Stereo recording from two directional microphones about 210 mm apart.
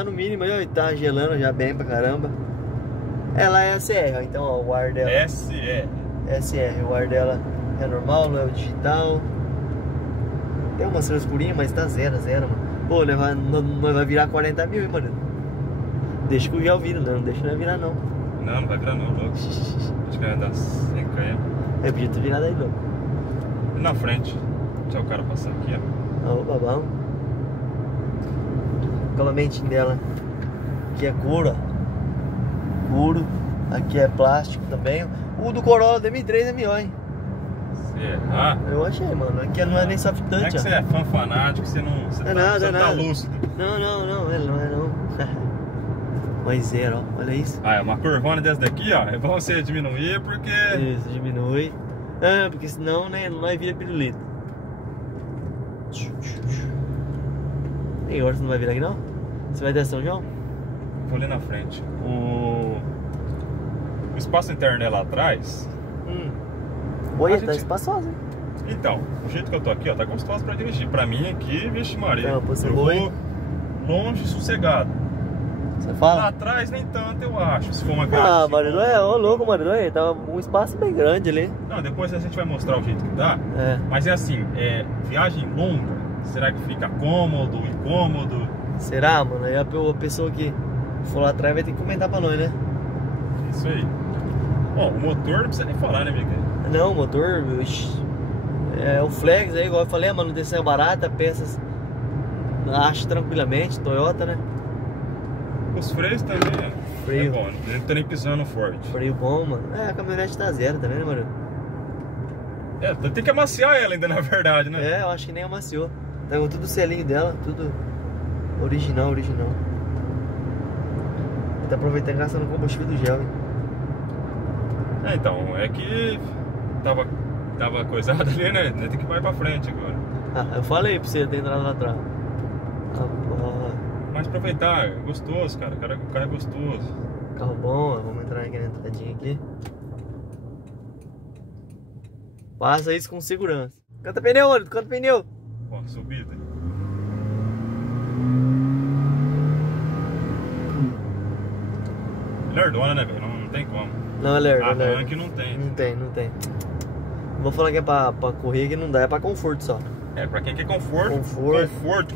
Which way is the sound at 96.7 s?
30° left (ahead or behind).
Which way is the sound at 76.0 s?
20° right (ahead or behind).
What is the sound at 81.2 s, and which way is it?
Speech, 40° right (ahead or behind).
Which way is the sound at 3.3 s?
35° left (ahead or behind).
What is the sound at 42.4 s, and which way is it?
Speech, 40° left (ahead or behind).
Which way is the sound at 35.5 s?
40° left (ahead or behind).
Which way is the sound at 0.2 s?
35° left (ahead or behind).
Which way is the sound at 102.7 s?
30° left (ahead or behind).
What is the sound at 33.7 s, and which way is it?
Speech, 20° left (ahead or behind).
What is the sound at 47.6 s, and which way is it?
Speech, 45° right (ahead or behind).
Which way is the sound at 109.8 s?
35° left (ahead or behind).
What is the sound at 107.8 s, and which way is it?
Speech, 55° right (ahead or behind).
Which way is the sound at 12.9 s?
45° left (ahead or behind).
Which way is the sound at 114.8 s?
35° left (ahead or behind).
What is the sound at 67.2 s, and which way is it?
A man's voice, 15° left (ahead or behind).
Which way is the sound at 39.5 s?
35° left (ahead or behind).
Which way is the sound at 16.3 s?
35° left (ahead or behind).